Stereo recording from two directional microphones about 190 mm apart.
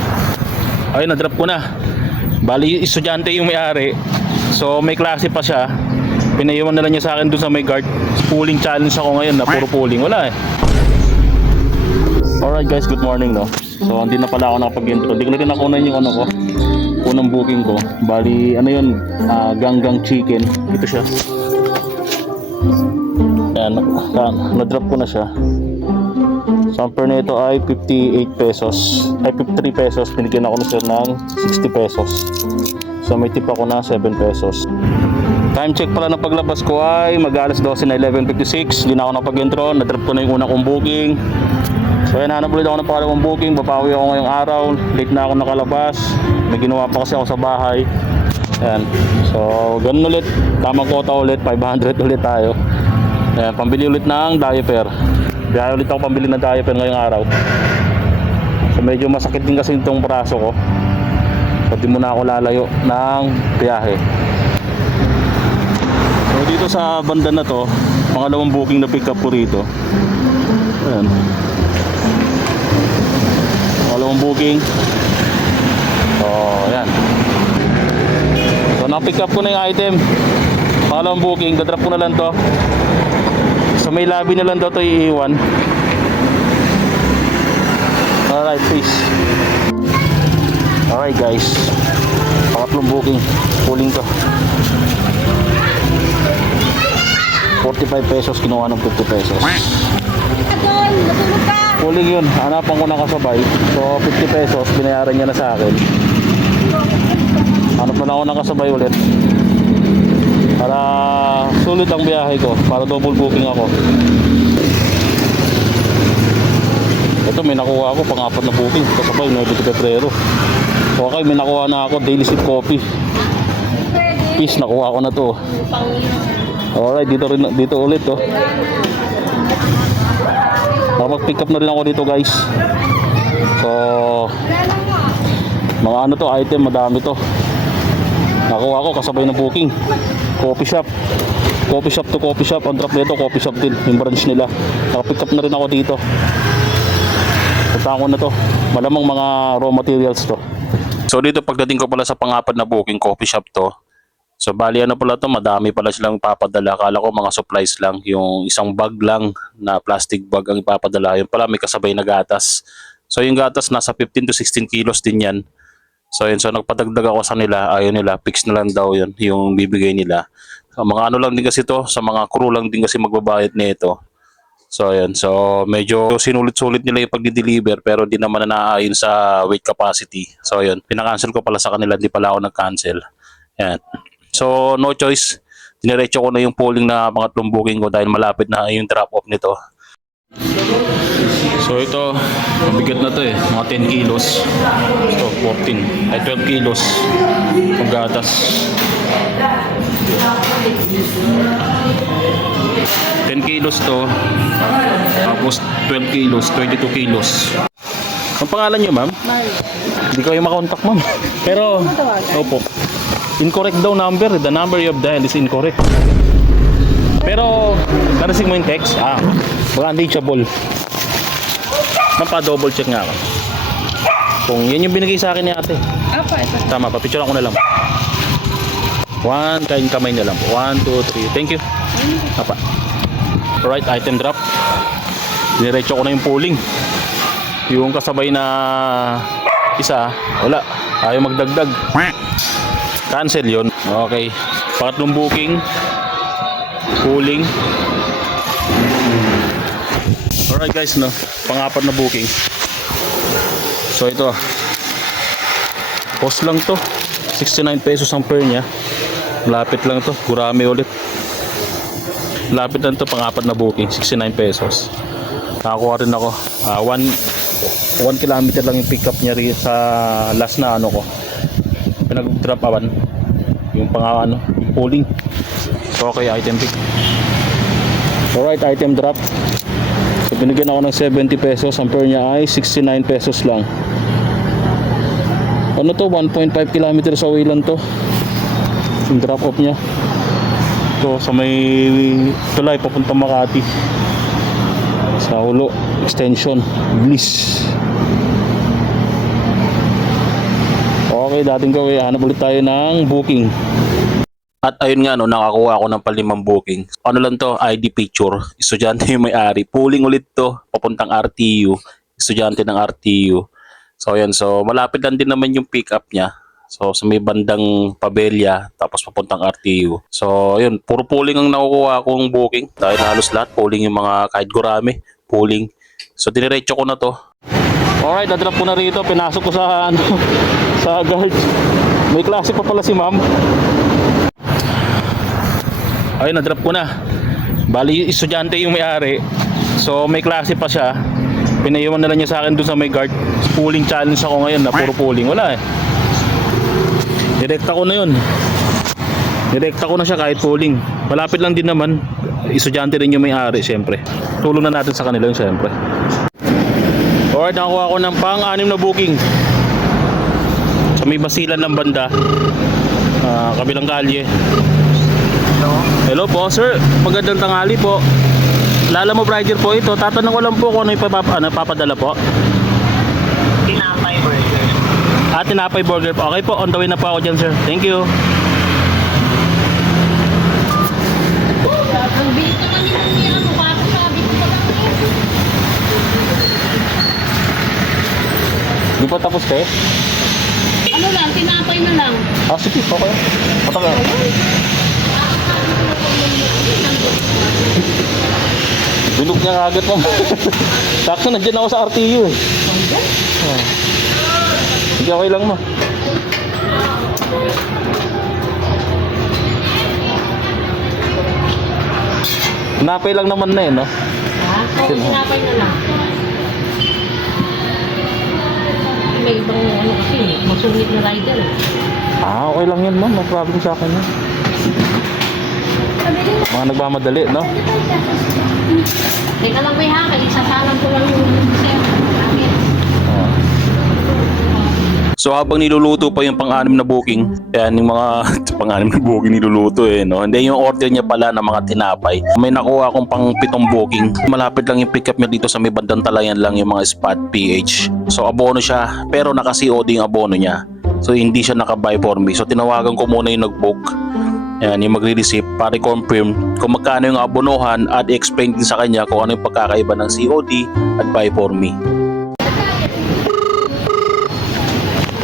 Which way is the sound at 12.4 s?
10° left (ahead or behind).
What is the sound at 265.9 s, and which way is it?
Speech, 10° left (ahead or behind).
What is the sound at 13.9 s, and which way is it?
A man's voice, 25° left (ahead or behind).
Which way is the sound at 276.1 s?
5° left (ahead or behind).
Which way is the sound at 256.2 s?
5° left (ahead or behind).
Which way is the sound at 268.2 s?
15° left (ahead or behind).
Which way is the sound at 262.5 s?
5° left (ahead or behind).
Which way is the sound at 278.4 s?
20° left (ahead or behind).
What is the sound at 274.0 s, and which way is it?
Speech, 15° left (ahead or behind).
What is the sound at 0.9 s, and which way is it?
Speech, 5° left (ahead or behind).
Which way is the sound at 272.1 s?
15° left (ahead or behind).